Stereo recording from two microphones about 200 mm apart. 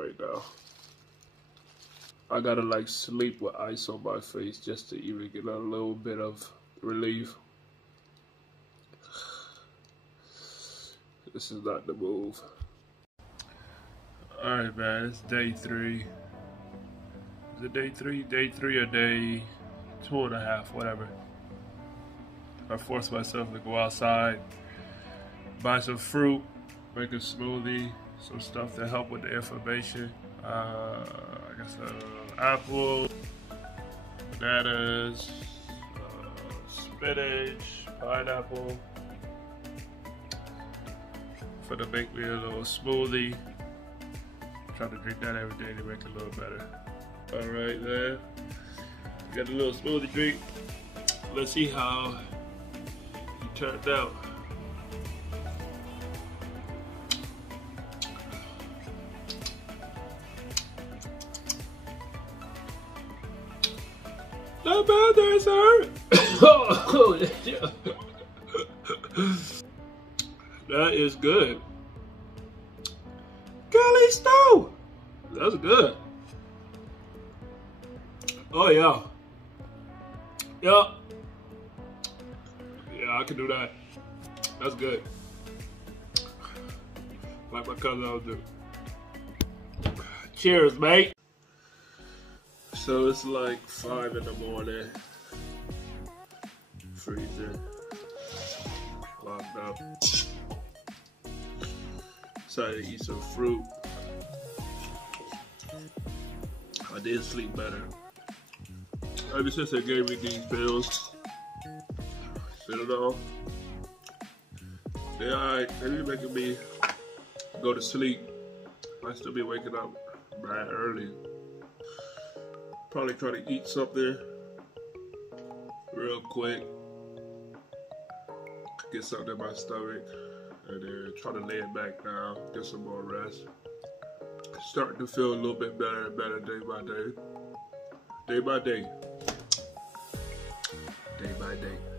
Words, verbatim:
right now. I gotta like sleep with ice on my face just to even get a little bit of relief. This is not the move. Alright, man, it's day three. Is it day three? Day three or day two and a half, whatever. I forced myself to go outside, buy some fruit, make a smoothie, some stuff to help with the inflammation. Uh, I guess uh, apple, bananas, uh, spinach, pineapple. For to make me a little smoothie. Try to drink that every day to make it a little better. All right, man. Got a little smoothie drink. Let's see how it turned out. Not bad there, sir. Oh, yeah. That is good. Golly Stow! That's good. Oh yeah. Yeah. Yeah, I can do that. That's good. Like my cousin will do. Cheers, mate. So it's like five in the morning. Freezing. Locked up. Decided to eat some fruit. I did sleep better. Ever since they gave me these pills, Citadel, they alright. They be making me go to sleep. I still be waking up bad early. Probably try to eat something real quick. Get something in my stomach. And then try to lay it back down, get some more rest. Starting to feel a little bit better and better day by day. Day by day. Day by day.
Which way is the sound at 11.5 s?
20° left (ahead or behind).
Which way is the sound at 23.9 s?
10° left (ahead or behind).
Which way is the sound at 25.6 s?
10° left (ahead or behind).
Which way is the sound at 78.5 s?
15° left (ahead or behind).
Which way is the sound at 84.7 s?
Centre (ahead or behind).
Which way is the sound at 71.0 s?
15° left (ahead or behind).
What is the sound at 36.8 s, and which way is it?
Music, 10° right (ahead or behind).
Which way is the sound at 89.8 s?
10° left (ahead or behind).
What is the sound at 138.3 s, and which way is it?
Speech, centre (ahead or behind).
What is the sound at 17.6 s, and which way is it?
Speech, 10° left (ahead or behind).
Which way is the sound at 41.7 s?
5° left (ahead or behind).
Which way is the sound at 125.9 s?
5° left (ahead or behind).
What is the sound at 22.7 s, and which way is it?
Speech, 10° left (ahead or behind).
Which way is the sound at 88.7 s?
Centre (ahead or behind).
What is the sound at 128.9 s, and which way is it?
Speech, centre (ahead or behind).